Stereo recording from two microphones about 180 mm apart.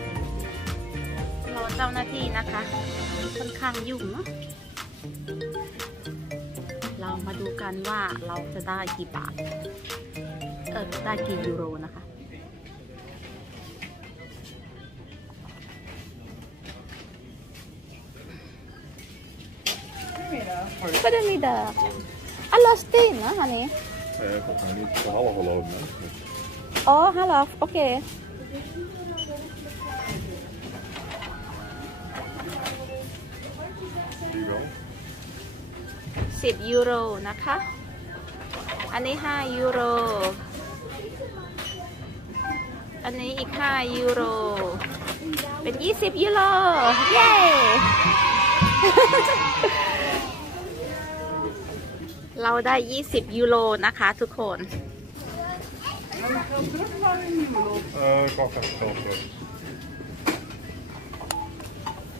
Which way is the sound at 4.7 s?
Centre (ahead or behind).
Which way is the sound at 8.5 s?
10° right (ahead or behind).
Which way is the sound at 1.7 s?
5° right (ahead or behind).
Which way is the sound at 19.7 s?
45° right (ahead or behind).